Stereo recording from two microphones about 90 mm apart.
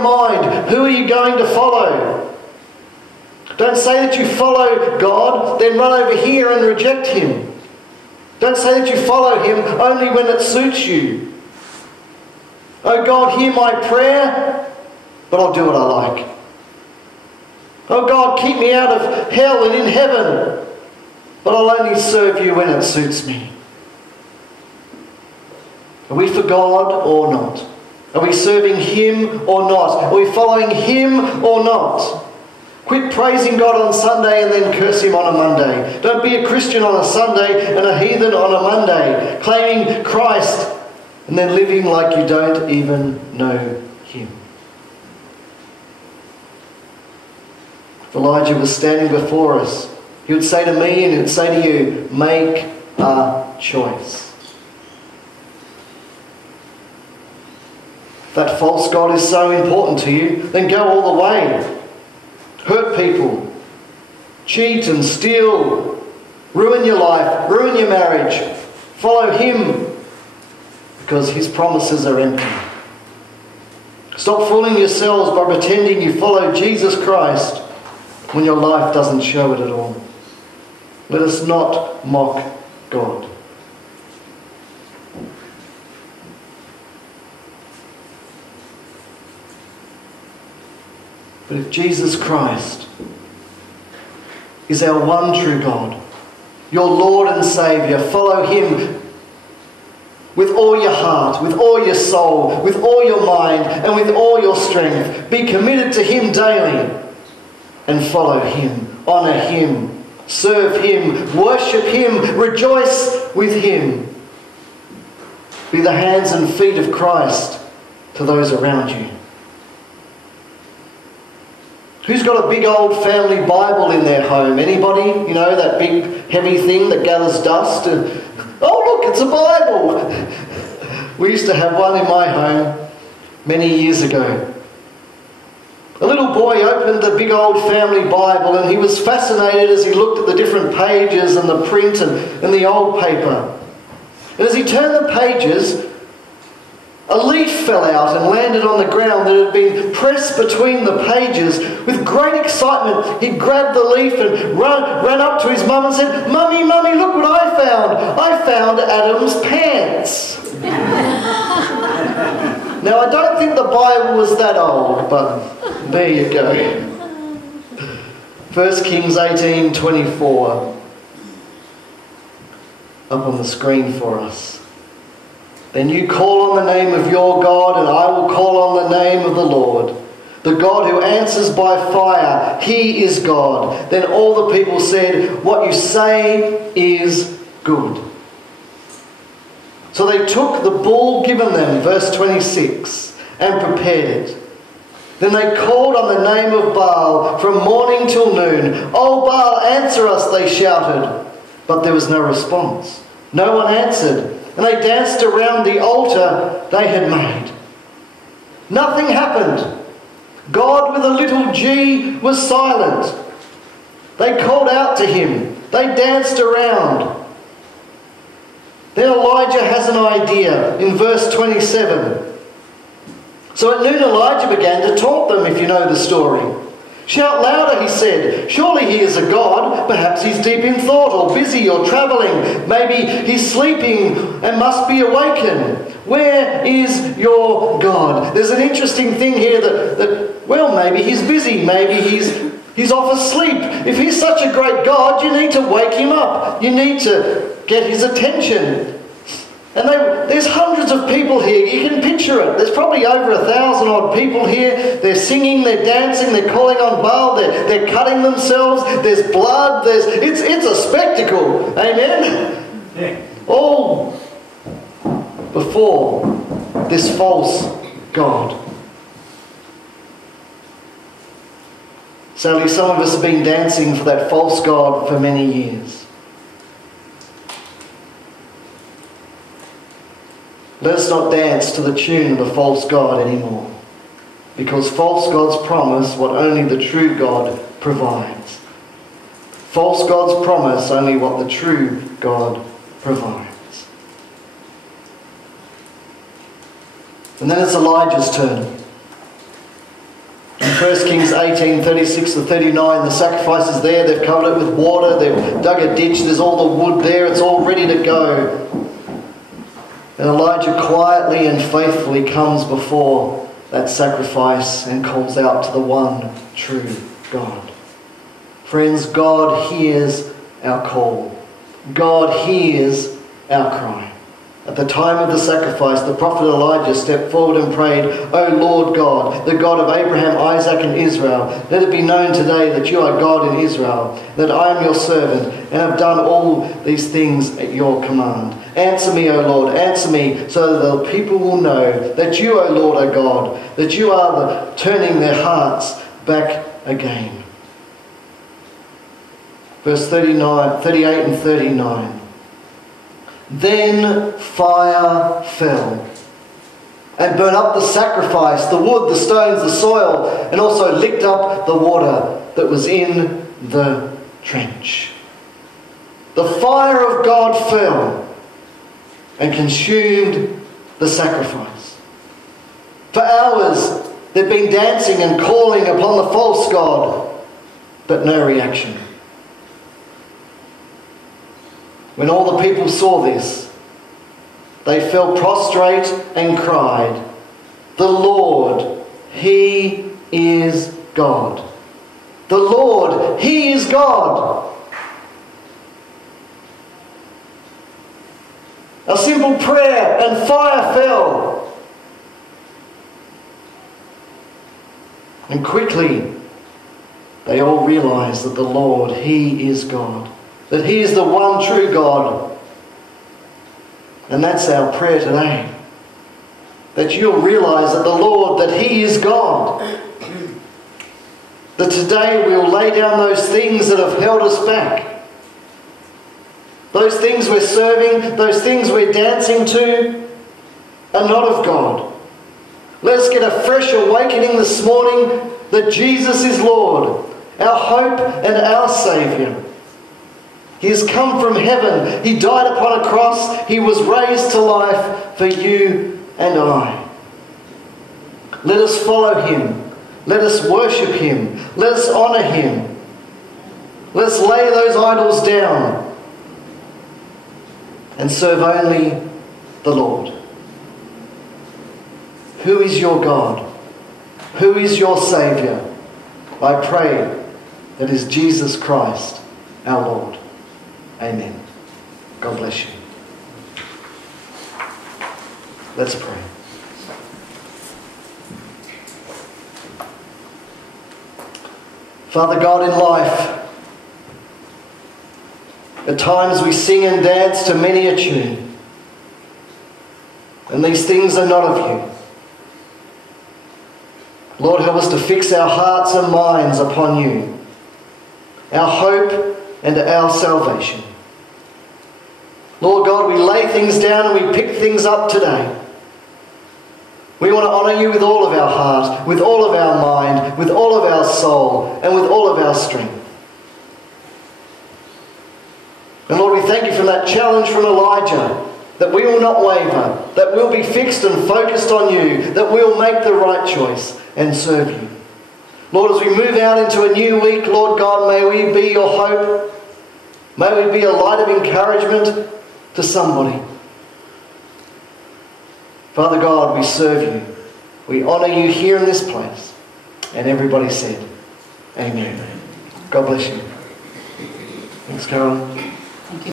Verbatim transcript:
mind. Who are you going to follow? Don't say that you follow God, then run over here and reject Him. Don't say that you follow Him only when it suits you. Oh God, hear my prayer, but I'll do what I like. Oh God, keep me out of hell and in heaven, but I'll only serve you when it suits me. Are we for God or not? Are we serving Him or not? Are we following Him or not? Quit praising God on Sunday and then curse Him on a Monday. Don't be a Christian on a Sunday and a heathen on a Monday, claiming Christ and then living like you don't even know Him. If Elijah was standing before us, he would say to me and he would say to you, make a choice. If that false God is so important to you, then go all the way. Hurt people, cheat and steal, ruin your life, ruin your marriage. Follow Him because His promises are empty. Stop fooling yourselves by pretending you follow Jesus Christ when your life doesn't show it at all. Let us not mock God. But if Jesus Christ is our one true God, your Lord and Saviour, follow Him with all your heart, with all your soul, with all your mind, and with all your strength. Be committed to Him daily and follow Him, honour Him, serve Him, worship Him, rejoice with Him. Be the hands and feet of Christ to those around you. Who's got a big old family Bible in their home? Anybody? You know, that big heavy thing that gathers dust? And, oh look, it's a Bible! We used to have one in my home many years ago. A little boy opened the big old family Bible and he was fascinated as he looked at the different pages and the print and, and the old paper. And as he turned the pages, a leaf fell out and landed on the ground that had been pressed between the pages. With great excitement, he grabbed the leaf and ran, ran up to his mum and said, "Mummy, Mummy, look what I found! I found Adam's pants!" Now, I don't think the Bible was that old, but there you go. First Kings eighteen twenty-four. Up on the screen for us. Then you call on the name of your God, and I will call on the name of the Lord. The God who answers by fire, He is God. Then all the people said, "What you say is good." So they took the bull given them, verse twenty-six, and prepared it. Then they called on the name of Baal from morning till noon. "Oh Baal, answer us," they shouted. But there was no response. No one answered. And they danced around the altar they had made. Nothing happened. God with a little g was silent. They called out to Him. They danced around. Then Elijah has an idea in verse twenty-seven. So at noon Elijah began to taunt them, if you know the story. "Shout louder," he said. "Surely He is a God. Perhaps He's deep in thought or busy or travelling. Maybe He's sleeping and must be awakened. Where is your God?" There's an interesting thing here that, that well, maybe He's busy. Maybe He's, he's off asleep. If He's such a great God, you need to wake Him up. You need to get His attention. And they, there's hundreds of people here. You can picture it. There's probably over a thousand odd people here. They're singing, they're dancing, they're calling on Baal, they're, they're cutting themselves. There's blood. There's it's it's a spectacle. Amen? Yeah. All before this false God. Sadly, some of us have been dancing for that false God for many years. Let us not dance to the tune of a false god anymore, because false gods promise what only the true God provides. False gods promise only what the true God provides. And then it's Elijah's turn. In First Kings eighteen, thirty-six to thirty-nine, the sacrifice is there, they've covered it with water, they've dug a ditch, there's all the wood there, it's all ready to go. And Elijah quietly and faithfully comes before that sacrifice and calls out to the one true God. Friends, God hears our call. God hears our cry. At the time of the sacrifice, the prophet Elijah stepped forward and prayed, "O Lord God, the God of Abraham, Isaac, and Israel, let it be known today that you are God in Israel, that I am your servant, and have done all these things at your command. Answer me, O Lord, answer me, so that the people will know that you, O Lord, are God, that you are the, turning their hearts back again." Verse thirty-nine, thirty-eight and thirty-nine. Then fire fell and burned up the sacrifice, the wood, the stones, the soil, and also licked up the water that was in the trench. The fire of God fell and consumed the sacrifice. For hours they'd been dancing and calling upon the false god, but no reaction. When all the people saw this, they fell prostrate and cried, "The Lord, He is God. The Lord, He is God." A simple prayer and fire fell. And quickly they all realized that the Lord, He is God. That He is the one true God. And that's our prayer today. That you'll realize that the Lord, that He is God. That today we'll lay down those things that have held us back. Those things we're serving, those things we're dancing to, are not of God. Let us get a fresh awakening this morning that Jesus is Lord, our hope and our Saviour. He has come from heaven. He died upon a cross. He was raised to life for you and I. Let us follow Him. Let us worship Him. Let us honour Him. Let us lay those idols down and serve only the Lord. Who is your God? Who is your Saviour? I pray that is Jesus Christ, our Lord. Amen. God bless you. Let's pray. Father God, in life, at times we sing and dance to many a tune, and these things are not of you. Lord, help us to fix our hearts and minds upon you, our hope and our salvation. Lord God, we lay things down and we pick things up today. We want to honour you with all of our heart, with all of our mind, with all of our soul, and with all of our strength. And Lord, we thank you for that challenge from Elijah, that we will not waver, that we'll be fixed and focused on you, that we'll make the right choice and serve you. Lord, as we move out into a new week, Lord God, may we be your hope. May we be a light of encouragement to somebody. Father God, we serve you. We honour you here in this place. And everybody said, Amen. God bless you. Thanks, Carolyn.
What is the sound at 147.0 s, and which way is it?
A man's voice, 55° left (ahead or behind).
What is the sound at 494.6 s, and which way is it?
A man's voice, 55° left (ahead or behind).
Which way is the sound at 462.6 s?
55° left (ahead or behind).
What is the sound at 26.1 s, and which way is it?
A man's voice, 55° left (ahead or behind).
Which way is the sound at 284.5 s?
55° left (ahead or behind).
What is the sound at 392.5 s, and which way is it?
A man's voice, 55° left (ahead or behind).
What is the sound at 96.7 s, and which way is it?
A man's voice, 55° left (ahead or behind).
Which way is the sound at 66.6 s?
55° left (ahead or behind).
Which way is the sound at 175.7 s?
55° left (ahead or behind).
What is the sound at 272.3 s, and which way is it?
A man's voice, 55° left (ahead or behind).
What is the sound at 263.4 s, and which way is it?
A man's voice, 55° left (ahead or behind).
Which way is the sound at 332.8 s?
55° left (ahead or behind).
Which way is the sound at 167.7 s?
55° left (ahead or behind).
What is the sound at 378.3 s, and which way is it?
A man's voice, 55° left (ahead or behind).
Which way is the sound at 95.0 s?
55° left (ahead or behind).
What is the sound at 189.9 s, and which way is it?
Speech, 55° left (ahead or behind).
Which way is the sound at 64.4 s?
55° left (ahead or behind).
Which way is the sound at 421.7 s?
55° left (ahead or behind).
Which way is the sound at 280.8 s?
55° left (ahead or behind).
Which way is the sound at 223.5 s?
55° left (ahead or behind).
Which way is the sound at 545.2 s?
55° left (ahead or behind).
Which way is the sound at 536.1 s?
55° left (ahead or behind).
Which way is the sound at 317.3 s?
70° left (ahead or behind).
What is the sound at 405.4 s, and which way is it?
A man's voice, 55° left (ahead or behind).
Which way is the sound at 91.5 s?
55° left (ahead or behind).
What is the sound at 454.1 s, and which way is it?
A man's voice, 55° left (ahead or behind).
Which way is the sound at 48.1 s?
55° left (ahead or behind).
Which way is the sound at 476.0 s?
55° left (ahead or behind).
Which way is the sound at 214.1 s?
55° left (ahead or behind).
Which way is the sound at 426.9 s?
55° left (ahead or behind).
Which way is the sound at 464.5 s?
55° left (ahead or behind).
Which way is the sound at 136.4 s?
55° left (ahead or behind).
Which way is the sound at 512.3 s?
55° left (ahead or behind).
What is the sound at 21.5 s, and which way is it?
A man's voice, 55° left (ahead or behind).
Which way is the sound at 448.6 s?
55° left (ahead or behind).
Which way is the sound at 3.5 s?
55° left (ahead or behind).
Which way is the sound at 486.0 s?
55° left (ahead or behind).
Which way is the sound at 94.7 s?
55° left (ahead or behind).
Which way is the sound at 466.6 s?
55° left (ahead or behind).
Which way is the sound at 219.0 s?
55° left (ahead or behind).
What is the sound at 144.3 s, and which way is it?
A man's voice, 55° left (ahead or behind).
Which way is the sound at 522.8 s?
55° left (ahead or behind).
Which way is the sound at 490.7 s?
55° left (ahead or behind).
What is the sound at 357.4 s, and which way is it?
A man's voice, 55° left (ahead or behind).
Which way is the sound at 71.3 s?
60° left (ahead or behind).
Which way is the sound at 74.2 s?
55° left (ahead or behind).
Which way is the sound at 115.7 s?
55° left (ahead or behind).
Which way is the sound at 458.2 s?
55° left (ahead or behind).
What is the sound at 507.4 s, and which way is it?
A man's voice, 55° left (ahead or behind).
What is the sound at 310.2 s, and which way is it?
A man's voice, 55° left (ahead or behind).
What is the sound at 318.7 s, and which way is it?
A man's voice, 55° left (ahead or behind).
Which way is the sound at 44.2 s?
70° left (ahead or behind).